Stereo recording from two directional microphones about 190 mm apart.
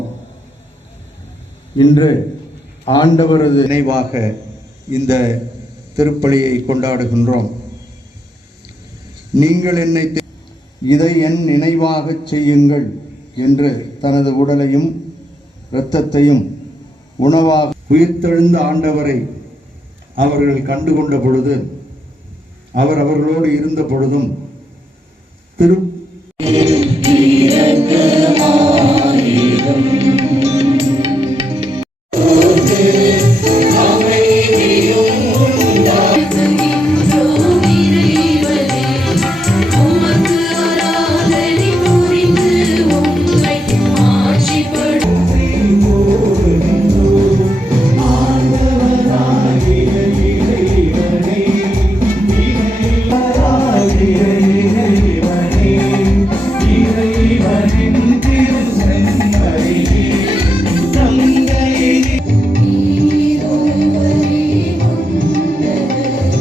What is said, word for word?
இன்று ஆண்டவரது நினைவாக இந்த திருப்பலியை கொண்டாடுகின்றோம். நீங்கள் என்னை இதை என் நினைவாக செய்யுங்கள் என்று தனது உடலையும் இரத்தத்தையும் உணவாக உயிர்த்தெழுந்த ஆண்டவரை அவர்கள் கண்டுகொண்ட பொழுது, அவர் அவர்களோடு இருந்த பொழுதும் திரு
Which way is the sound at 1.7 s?
25° left (ahead or behind).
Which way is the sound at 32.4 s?
45° right (ahead or behind).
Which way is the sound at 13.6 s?
25° left (ahead or behind).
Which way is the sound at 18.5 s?
80° right.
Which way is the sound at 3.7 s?
15° right (ahead or behind).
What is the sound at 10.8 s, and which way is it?
A man's voice, 20° left (ahead or behind).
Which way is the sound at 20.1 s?
85° right.